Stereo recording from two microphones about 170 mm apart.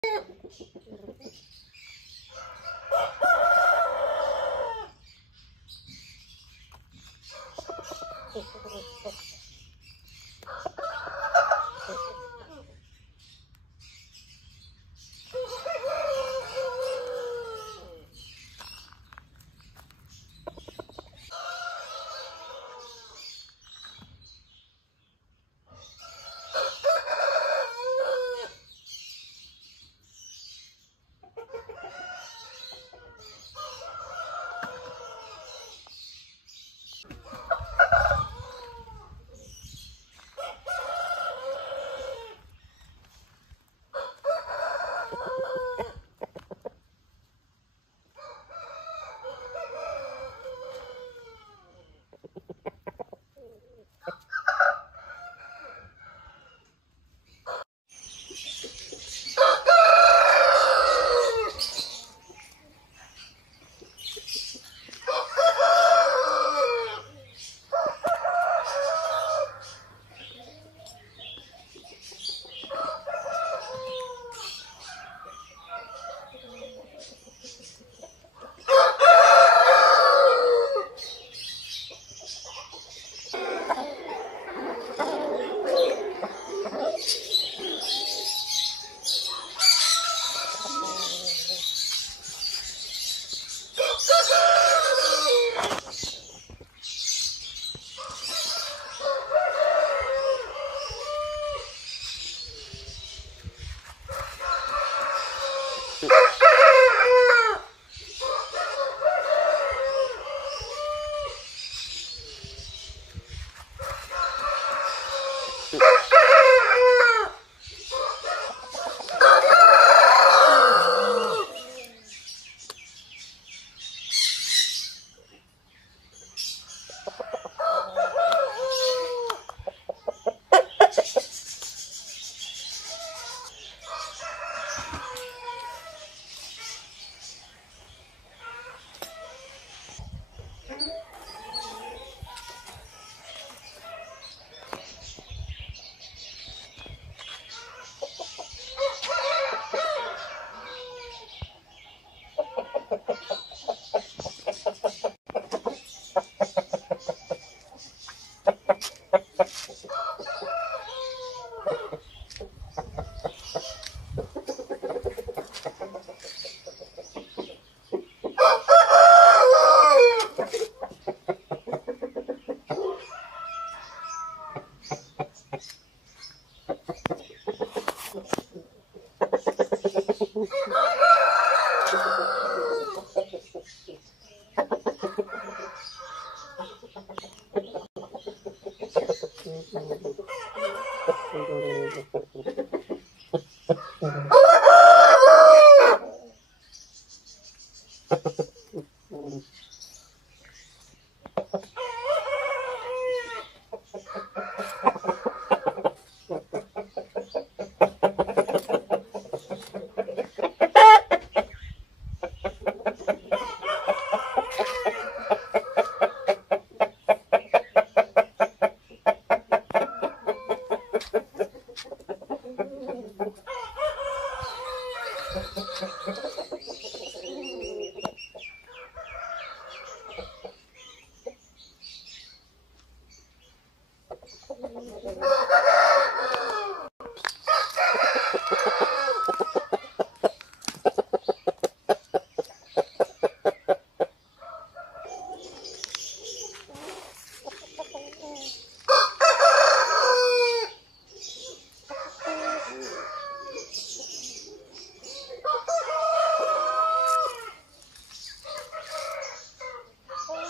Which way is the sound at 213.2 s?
Centre (ahead or behind).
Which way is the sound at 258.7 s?
Centre (ahead or behind).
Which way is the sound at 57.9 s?
Centre (ahead or behind).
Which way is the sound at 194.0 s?
Centre (ahead or behind).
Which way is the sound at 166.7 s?
20° right (ahead or behind).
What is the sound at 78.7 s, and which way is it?
Chicken, 35° left (ahead or behind).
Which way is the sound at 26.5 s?
60° right (ahead or behind).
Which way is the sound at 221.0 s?
Centre (ahead or behind).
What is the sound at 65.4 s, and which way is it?
Chicken, centre (ahead or behind).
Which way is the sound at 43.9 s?
40° left (ahead or behind).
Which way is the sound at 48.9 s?
60° right (ahead or behind).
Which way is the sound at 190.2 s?
Centre (ahead or behind).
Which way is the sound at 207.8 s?
20° right (ahead or behind).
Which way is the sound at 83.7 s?
Centre (ahead or behind).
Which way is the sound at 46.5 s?
20° right (ahead or behind).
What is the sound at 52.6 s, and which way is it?
Chicken, 45° right (ahead or behind).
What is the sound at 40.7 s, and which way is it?
Crowing, 65° right (ahead or behind).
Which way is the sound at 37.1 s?
65° right (ahead or behind).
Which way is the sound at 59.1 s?
Centre (ahead or behind).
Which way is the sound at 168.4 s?
Centre (ahead or behind).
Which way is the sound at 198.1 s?
10° right (ahead or behind).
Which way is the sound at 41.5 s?
65° right (ahead or behind).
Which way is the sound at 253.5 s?
Centre (ahead or behind).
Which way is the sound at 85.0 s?
Centre (ahead or behind).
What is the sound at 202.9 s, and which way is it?
Chicken, centre (ahead or behind).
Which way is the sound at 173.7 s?
Centre (ahead or behind).